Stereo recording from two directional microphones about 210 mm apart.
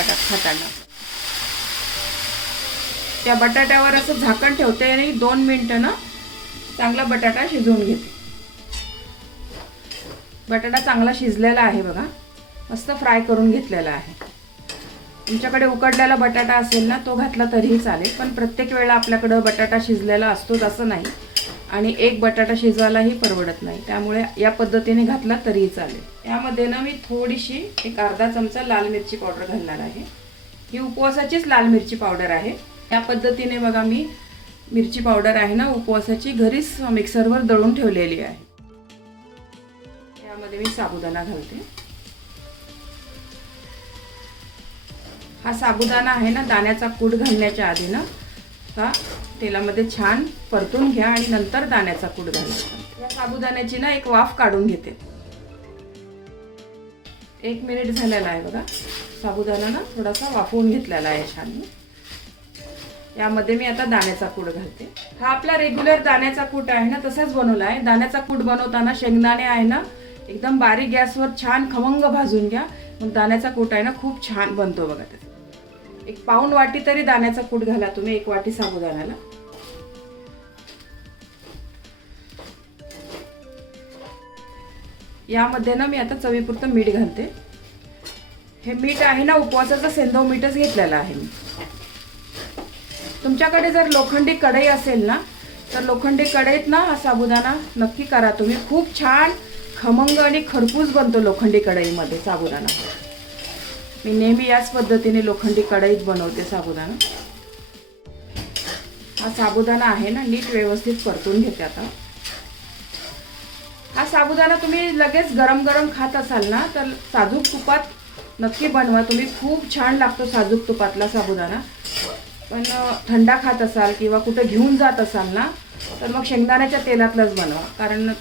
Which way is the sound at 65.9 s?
55° right (ahead or behind).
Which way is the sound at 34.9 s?
50° right (ahead or behind).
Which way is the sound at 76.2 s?
50° right (ahead or behind).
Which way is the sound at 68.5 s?
55° right (ahead or behind).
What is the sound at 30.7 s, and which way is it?
A woman's voice, 55° right (ahead or behind).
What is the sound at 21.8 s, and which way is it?
A woman's voice, 55° right (ahead or behind).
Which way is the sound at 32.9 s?
55° right (ahead or behind).